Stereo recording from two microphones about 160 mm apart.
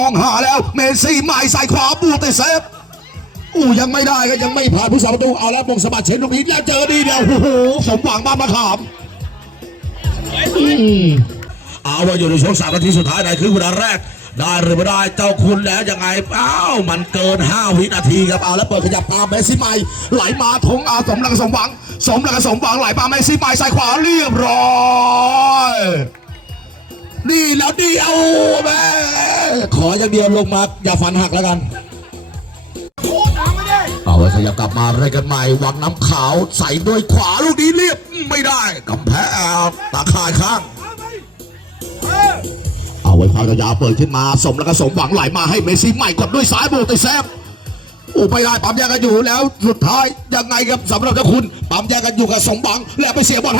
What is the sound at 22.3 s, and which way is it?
Speech, 25° left (ahead or behind).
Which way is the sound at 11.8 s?
15° left (ahead or behind).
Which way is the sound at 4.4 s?
65° left (ahead or behind).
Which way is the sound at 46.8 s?
60° left (ahead or behind).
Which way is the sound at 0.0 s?
20° left (ahead or behind).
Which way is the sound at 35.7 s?
30° left (ahead or behind).